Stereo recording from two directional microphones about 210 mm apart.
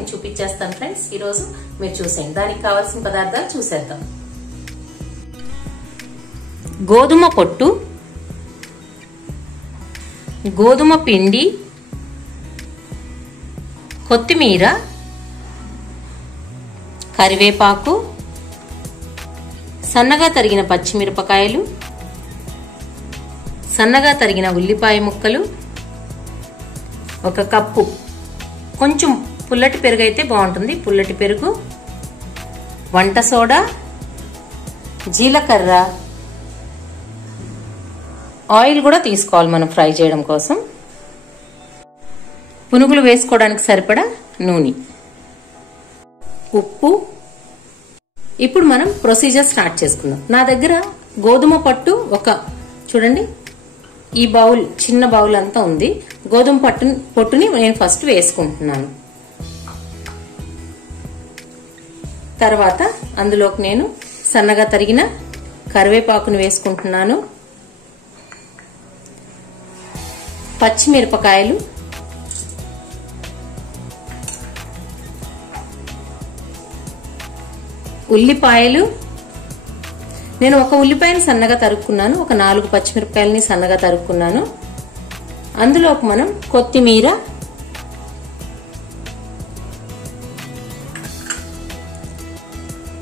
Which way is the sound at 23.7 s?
Centre (ahead or behind).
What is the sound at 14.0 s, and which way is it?
A woman's voice, centre (ahead or behind).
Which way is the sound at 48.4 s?
35° left (ahead or behind).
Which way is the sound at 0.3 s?
5° right (ahead or behind).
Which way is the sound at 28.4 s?
5° left (ahead or behind).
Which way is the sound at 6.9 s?
Centre (ahead or behind).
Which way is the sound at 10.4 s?
Centre (ahead or behind).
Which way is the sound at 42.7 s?
Centre (ahead or behind).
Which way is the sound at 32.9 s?
10° left (ahead or behind).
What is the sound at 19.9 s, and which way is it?
A woman's voice, centre (ahead or behind).